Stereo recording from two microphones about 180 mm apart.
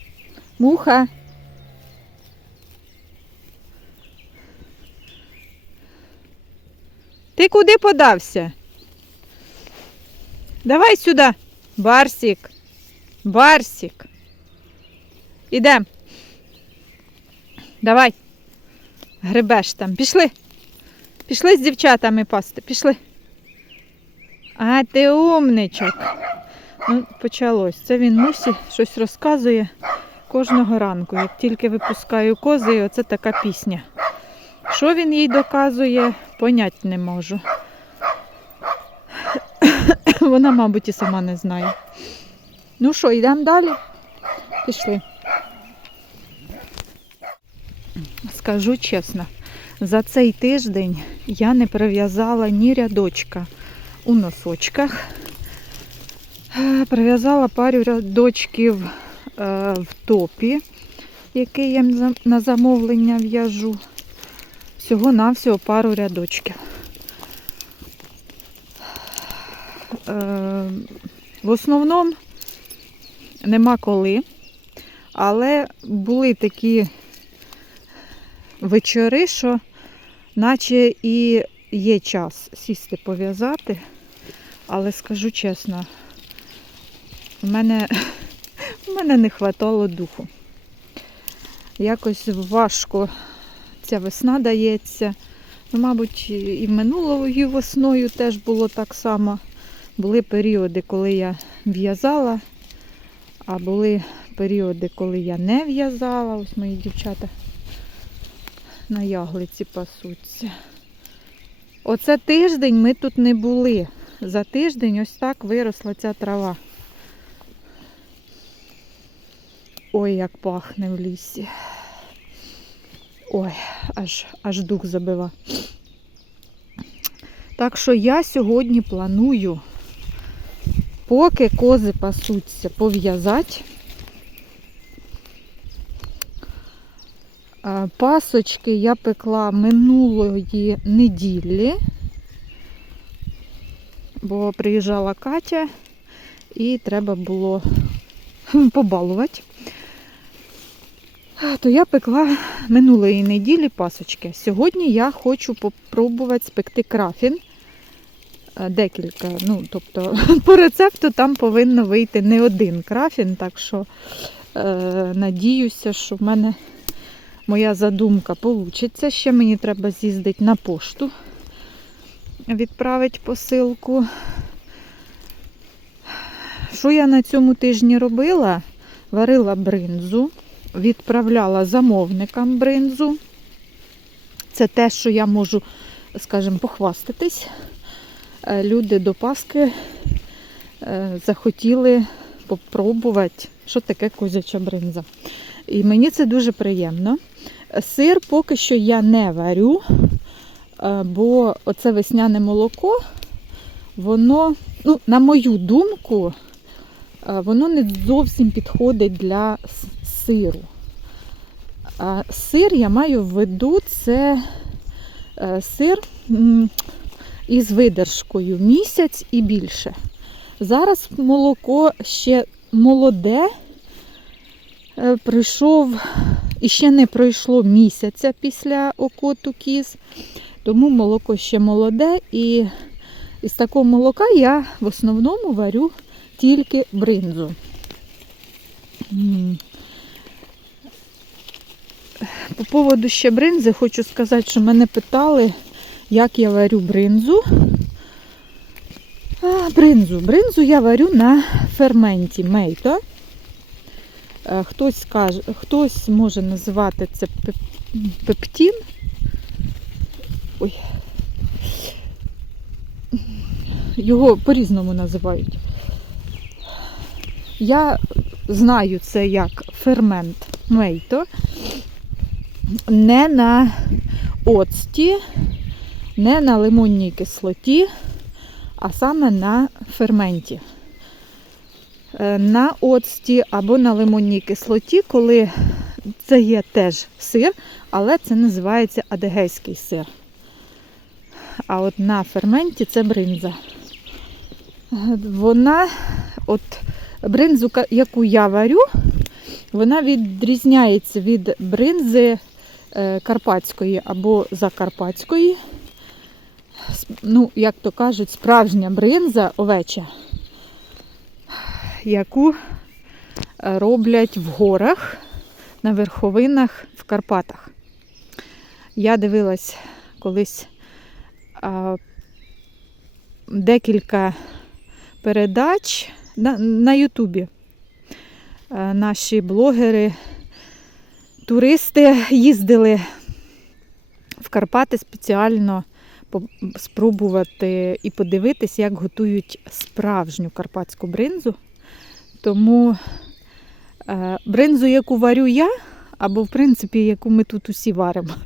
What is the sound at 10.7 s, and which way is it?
Speech, 5° left (ahead or behind).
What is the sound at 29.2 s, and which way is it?
Speech, 10° right (ahead or behind).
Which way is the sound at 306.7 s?
25° right (ahead or behind).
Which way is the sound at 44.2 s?
50° right (ahead or behind).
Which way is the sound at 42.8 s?
10° right (ahead or behind).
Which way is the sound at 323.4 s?
Centre (ahead or behind).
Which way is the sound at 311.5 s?
20° right (ahead or behind).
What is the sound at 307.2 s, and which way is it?
Speech, 25° right (ahead or behind).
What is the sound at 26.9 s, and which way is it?
Speech, 5° right (ahead or behind).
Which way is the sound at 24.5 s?
5° right (ahead or behind).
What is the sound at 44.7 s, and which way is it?
Speech, 35° right (ahead or behind).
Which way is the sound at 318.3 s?
Centre (ahead or behind).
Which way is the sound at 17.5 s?
5° right (ahead or behind).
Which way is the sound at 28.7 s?
10° left (ahead or behind).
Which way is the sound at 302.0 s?
25° right (ahead or behind).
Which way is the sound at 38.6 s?
15° right (ahead or behind).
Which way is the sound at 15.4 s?
Centre (ahead or behind).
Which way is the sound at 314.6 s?
5° right (ahead or behind).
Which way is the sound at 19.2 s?
Centre (ahead or behind).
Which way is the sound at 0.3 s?
25° right (ahead or behind).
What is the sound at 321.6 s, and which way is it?
Speech, centre (ahead or behind).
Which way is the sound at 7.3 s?
Centre (ahead or behind).